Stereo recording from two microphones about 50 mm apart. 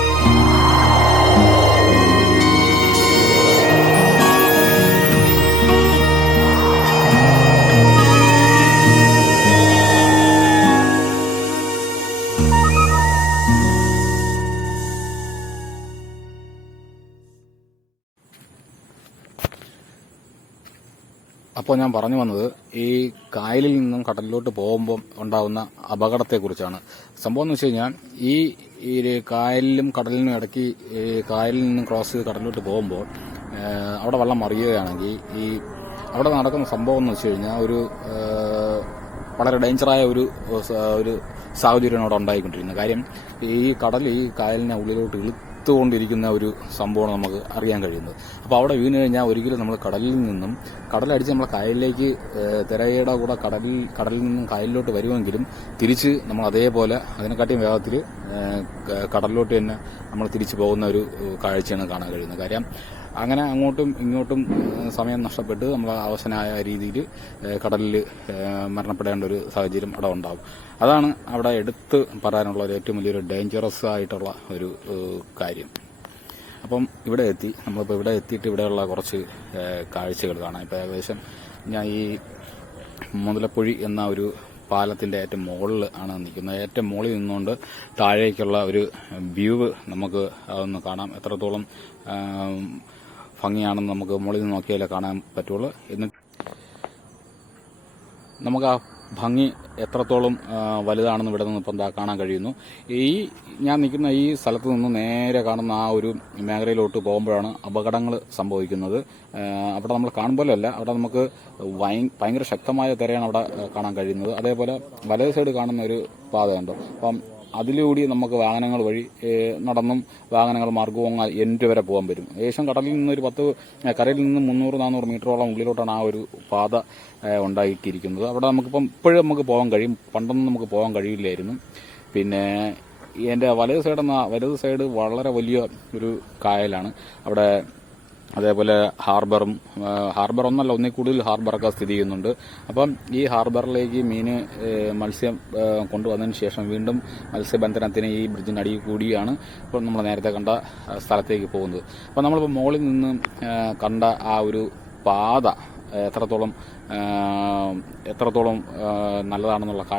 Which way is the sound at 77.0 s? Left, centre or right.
Left.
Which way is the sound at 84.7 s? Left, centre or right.
Left.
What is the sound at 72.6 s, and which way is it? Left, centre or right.
Speech, left.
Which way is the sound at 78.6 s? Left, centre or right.
Left.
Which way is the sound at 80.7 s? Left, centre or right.
Left.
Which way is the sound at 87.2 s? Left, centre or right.
Left.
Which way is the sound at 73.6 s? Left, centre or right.
Left.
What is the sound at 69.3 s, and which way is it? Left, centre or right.
A man's voice, left.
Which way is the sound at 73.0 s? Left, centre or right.
Left.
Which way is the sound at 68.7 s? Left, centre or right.
Left.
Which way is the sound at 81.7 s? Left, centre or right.
Left.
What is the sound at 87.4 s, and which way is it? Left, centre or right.
Speech, left.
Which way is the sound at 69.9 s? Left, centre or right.
Left.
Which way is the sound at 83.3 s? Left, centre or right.
Left.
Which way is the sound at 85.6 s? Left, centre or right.
Left.